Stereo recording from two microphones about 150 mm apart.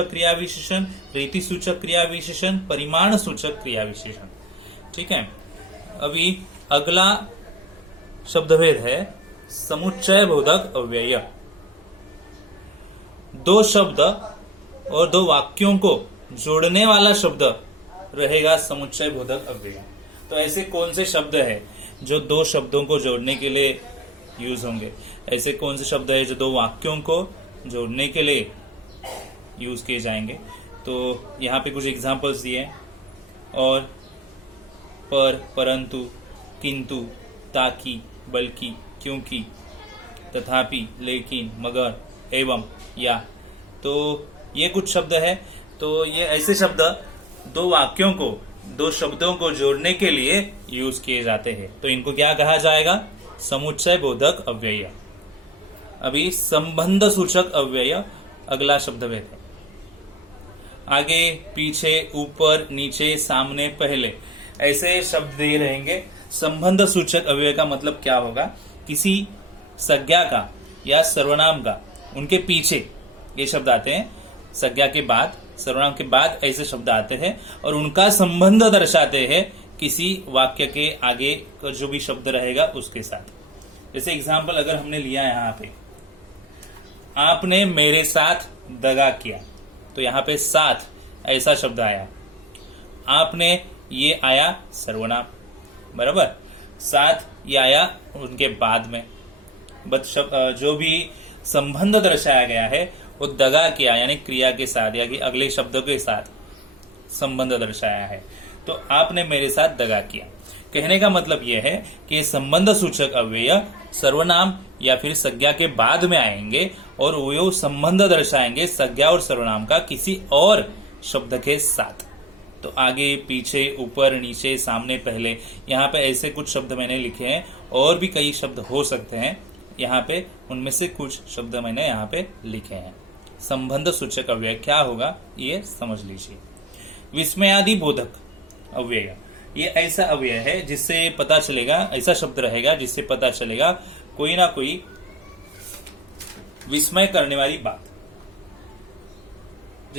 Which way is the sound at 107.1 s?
40° right (ahead or behind).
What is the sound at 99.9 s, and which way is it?
Speech, 55° right (ahead or behind).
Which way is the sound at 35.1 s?
50° right (ahead or behind).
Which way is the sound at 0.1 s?
45° right (ahead or behind).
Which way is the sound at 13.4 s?
45° right (ahead or behind).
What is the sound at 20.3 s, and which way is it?
Speech, 25° right (ahead or behind).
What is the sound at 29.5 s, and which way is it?
Speech, 45° right (ahead or behind).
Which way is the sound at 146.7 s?
35° right (ahead or behind).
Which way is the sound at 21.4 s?
55° right (ahead or behind).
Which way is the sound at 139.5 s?
60° right (ahead or behind).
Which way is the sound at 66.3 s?
40° right (ahead or behind).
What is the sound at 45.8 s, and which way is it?
Speech, 35° right (ahead or behind).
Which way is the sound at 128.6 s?
45° right (ahead or behind).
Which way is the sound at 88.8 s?
55° right (ahead or behind).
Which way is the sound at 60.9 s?
45° right (ahead or behind).